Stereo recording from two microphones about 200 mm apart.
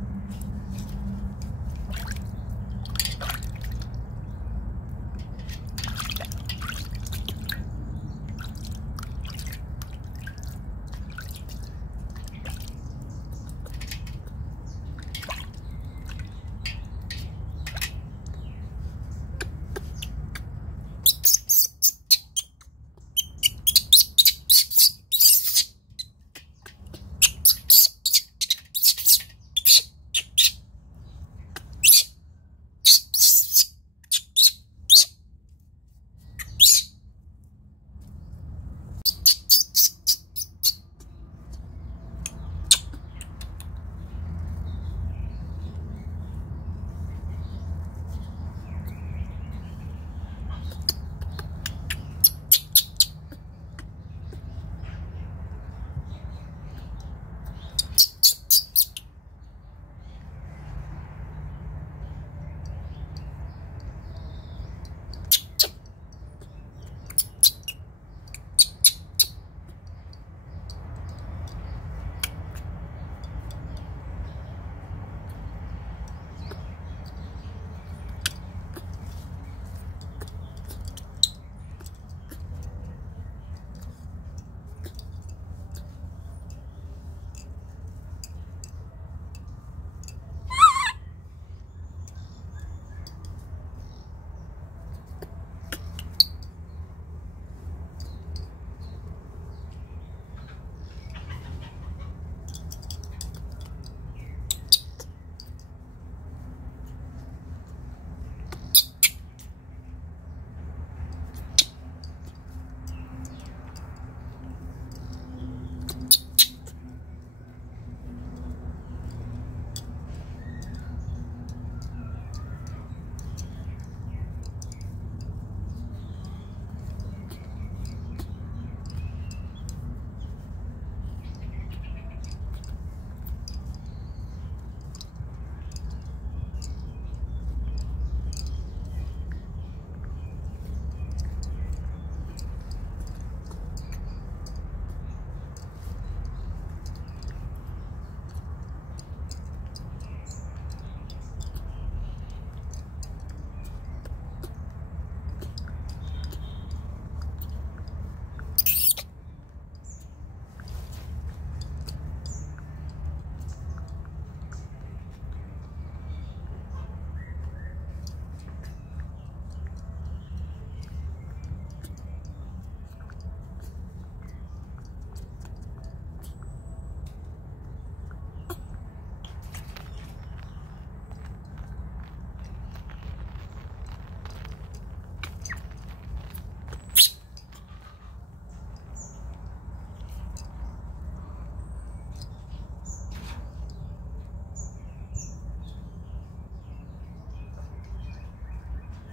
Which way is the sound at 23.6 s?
Centre (ahead or behind).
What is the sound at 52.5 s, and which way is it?
Music, 10° left (ahead or behind).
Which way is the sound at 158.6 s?
25° left (ahead or behind).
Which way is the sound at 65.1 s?
20° left (ahead or behind).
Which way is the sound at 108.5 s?
5° right (ahead or behind).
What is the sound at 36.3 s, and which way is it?
Bird, 45° left (ahead or behind).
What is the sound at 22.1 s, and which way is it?
Mouse, 5° left (ahead or behind).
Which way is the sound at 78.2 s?
Centre (ahead or behind).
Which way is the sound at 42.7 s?
Centre (ahead or behind).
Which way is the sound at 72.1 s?
15° left (ahead or behind).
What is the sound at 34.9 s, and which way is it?
Bird, 20° left (ahead or behind).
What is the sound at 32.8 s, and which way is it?
Bird, centre (ahead or behind).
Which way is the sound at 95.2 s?
5° left (ahead or behind).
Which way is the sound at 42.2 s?
5° left (ahead or behind).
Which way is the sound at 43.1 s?
15° left (ahead or behind).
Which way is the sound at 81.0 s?
Centre (ahead or behind).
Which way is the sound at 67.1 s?
15° left (ahead or behind).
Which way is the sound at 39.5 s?
Centre (ahead or behind).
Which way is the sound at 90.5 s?
Centre (ahead or behind).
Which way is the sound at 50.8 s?
10° left (ahead or behind).